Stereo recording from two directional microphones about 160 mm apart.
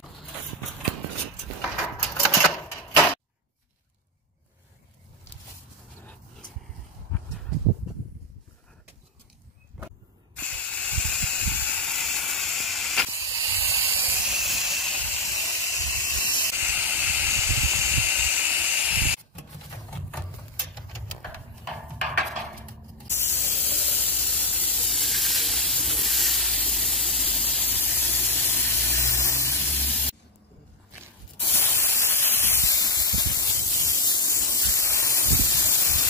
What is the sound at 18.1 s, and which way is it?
Hiss, 10° right (ahead or behind).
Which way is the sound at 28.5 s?
15° left (ahead or behind).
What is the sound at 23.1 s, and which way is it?
Spray, 15° left (ahead or behind).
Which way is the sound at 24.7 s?
Centre (ahead or behind).